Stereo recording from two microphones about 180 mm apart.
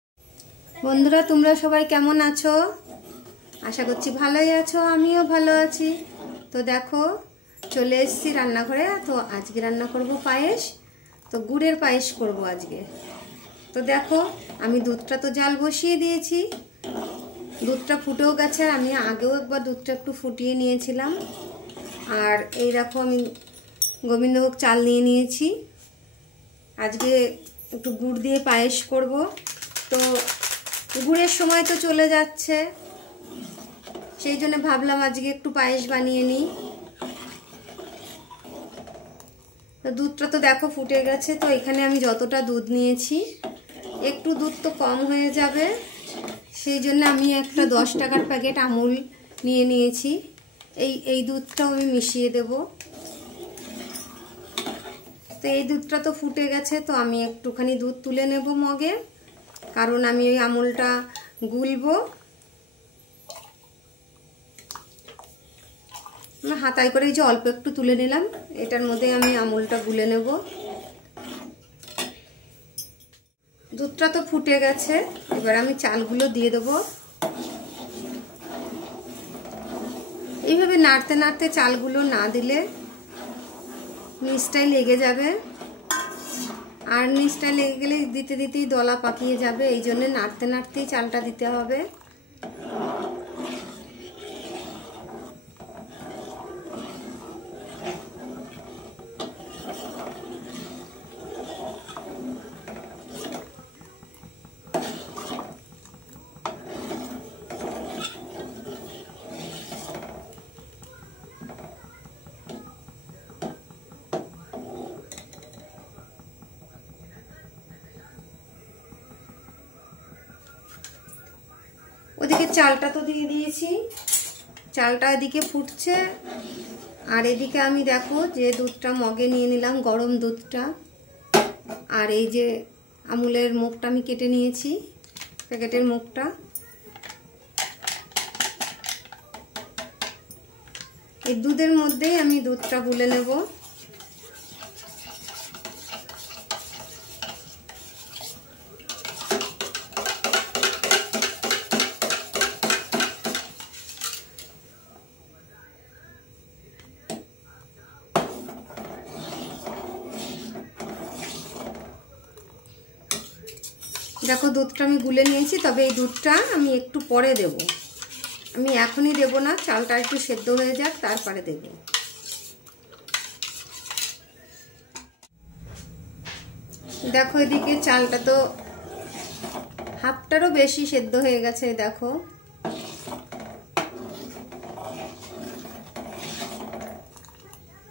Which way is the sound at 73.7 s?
70° left (ahead or behind).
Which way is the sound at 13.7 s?
60° left (ahead or behind).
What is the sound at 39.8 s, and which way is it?
Speech, 60° left (ahead or behind).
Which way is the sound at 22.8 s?
60° left (ahead or behind).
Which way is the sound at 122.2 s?
55° left (ahead or behind).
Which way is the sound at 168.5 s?
60° left (ahead or behind).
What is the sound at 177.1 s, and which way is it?
A woman's voice, 65° left (ahead or behind).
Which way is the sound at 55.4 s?
60° left (ahead or behind).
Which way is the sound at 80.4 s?
60° left (ahead or behind).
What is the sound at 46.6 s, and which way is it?
Speech, 55° left (ahead or behind).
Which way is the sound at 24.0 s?
50° left (ahead or behind).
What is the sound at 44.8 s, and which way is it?
Speech, 60° left (ahead or behind).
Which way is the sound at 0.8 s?
50° left (ahead or behind).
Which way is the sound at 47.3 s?
45° left (ahead or behind).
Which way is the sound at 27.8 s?
45° left (ahead or behind).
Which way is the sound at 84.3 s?
60° left (ahead or behind).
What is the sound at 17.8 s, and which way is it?
A woman's voice, 55° left (ahead or behind).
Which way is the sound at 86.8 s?
60° left (ahead or behind).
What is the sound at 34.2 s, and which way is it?
Speech, 60° left (ahead or behind).